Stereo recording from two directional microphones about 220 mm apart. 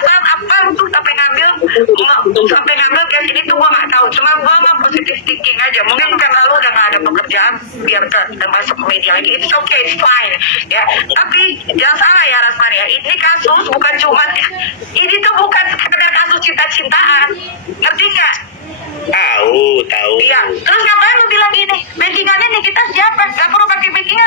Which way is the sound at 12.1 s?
60° left (ahead or behind).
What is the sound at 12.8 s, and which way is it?
Speech, 55° left (ahead or behind).